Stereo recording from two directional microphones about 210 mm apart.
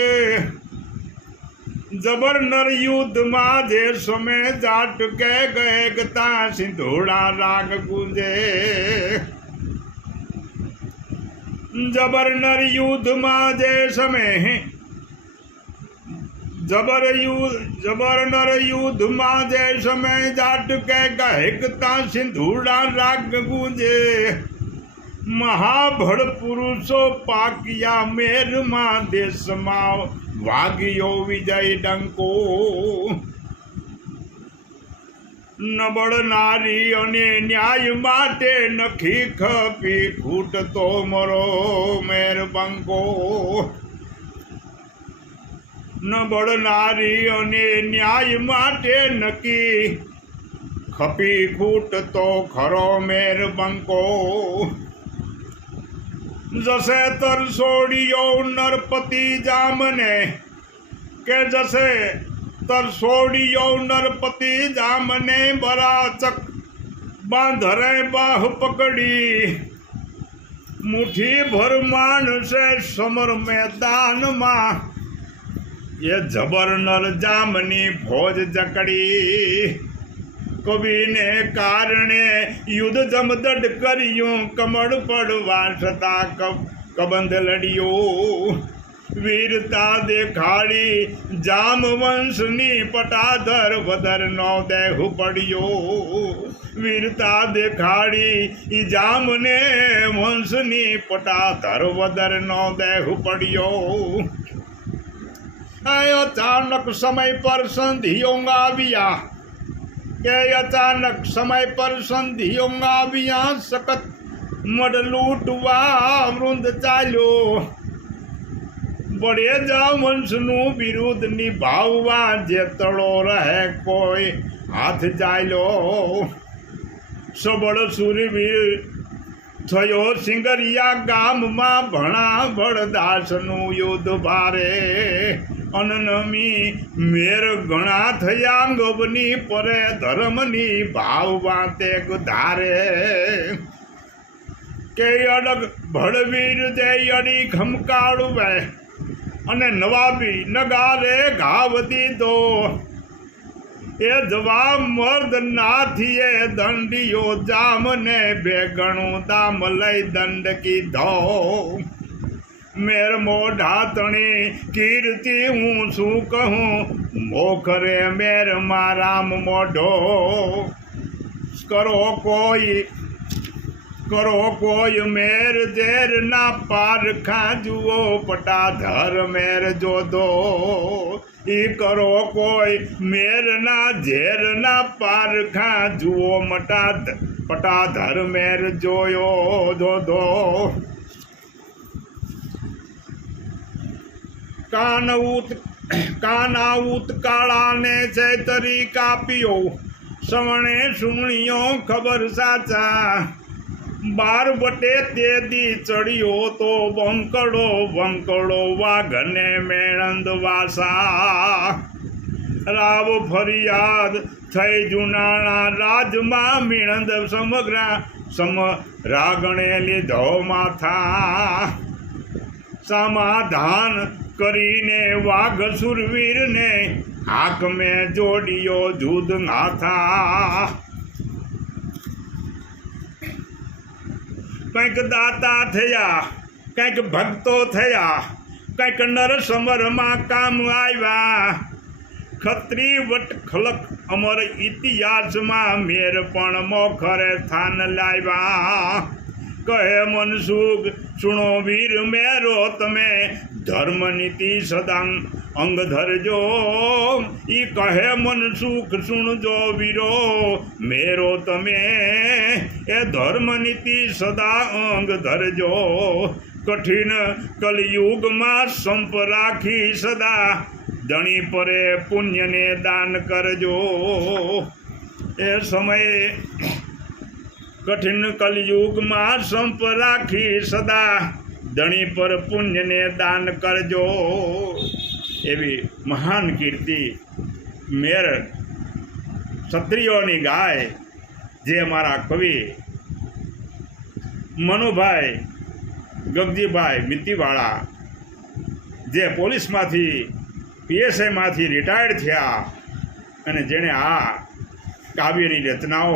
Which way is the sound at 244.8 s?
15° left (ahead or behind).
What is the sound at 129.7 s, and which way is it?
Speech, 15° left (ahead or behind).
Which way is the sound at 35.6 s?
10° left (ahead or behind).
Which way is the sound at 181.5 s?
10° left (ahead or behind).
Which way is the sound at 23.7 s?
15° left (ahead or behind).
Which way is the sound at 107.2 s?
15° left (ahead or behind).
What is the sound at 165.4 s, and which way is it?
Mantra, 10° left (ahead or behind).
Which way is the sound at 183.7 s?
10° left (ahead or behind).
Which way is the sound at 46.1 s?
10° left (ahead or behind).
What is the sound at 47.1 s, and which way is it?
Male singing, 10° left (ahead or behind).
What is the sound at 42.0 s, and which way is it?
Speech, 10° left (ahead or behind).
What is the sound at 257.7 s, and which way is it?
A man's voice, 10° left (ahead or behind).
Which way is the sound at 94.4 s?
10° left (ahead or behind).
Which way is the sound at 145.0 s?
10° left (ahead or behind).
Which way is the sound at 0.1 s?
15° left (ahead or behind).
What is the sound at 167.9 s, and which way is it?
Mantra, 10° left (ahead or behind).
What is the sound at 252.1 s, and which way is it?
A man's voice, 10° left (ahead or behind).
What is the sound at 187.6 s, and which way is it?
Mantra, 10° left (ahead or behind).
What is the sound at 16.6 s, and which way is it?
A man's voice, 15° left (ahead or behind).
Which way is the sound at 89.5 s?
10° left (ahead or behind).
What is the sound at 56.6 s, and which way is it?
Male singing, 10° left (ahead or behind).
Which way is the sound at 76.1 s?
15° left (ahead or behind).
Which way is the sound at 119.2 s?
10° left (ahead or behind).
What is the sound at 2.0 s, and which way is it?
A man's voice, 10° left (ahead or behind).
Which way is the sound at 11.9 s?
10° left (ahead or behind).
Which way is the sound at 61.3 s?
10° left (ahead or behind).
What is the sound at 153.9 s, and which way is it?
Speech, 10° left (ahead or behind).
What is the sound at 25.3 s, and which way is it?
Speech, 10° left (ahead or behind).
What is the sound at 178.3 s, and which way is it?
Mantra, 10° left (ahead or behind).